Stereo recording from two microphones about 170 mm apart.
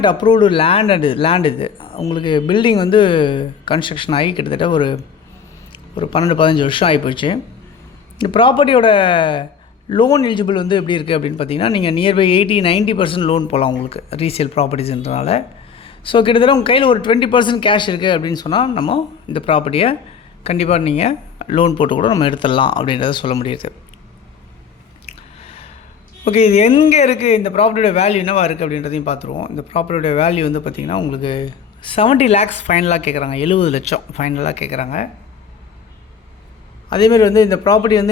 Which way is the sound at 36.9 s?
25° left (ahead or behind).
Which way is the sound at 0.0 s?
25° left (ahead or behind).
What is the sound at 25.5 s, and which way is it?
Gasp, 35° left (ahead or behind).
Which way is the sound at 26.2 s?
35° left (ahead or behind).